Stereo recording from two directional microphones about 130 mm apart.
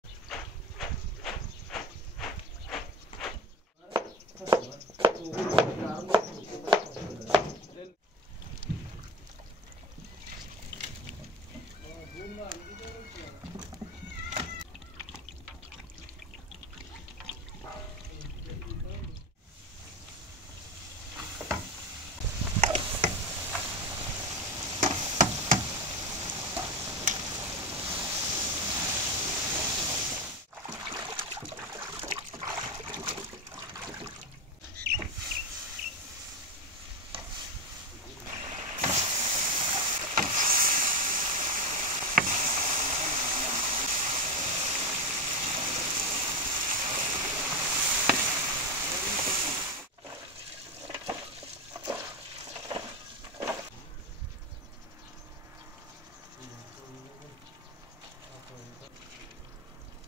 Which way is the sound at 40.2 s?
90° right.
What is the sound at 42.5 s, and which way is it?
Waterfall, 45° right (ahead or behind).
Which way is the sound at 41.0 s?
90° right.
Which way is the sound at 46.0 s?
20° right (ahead or behind).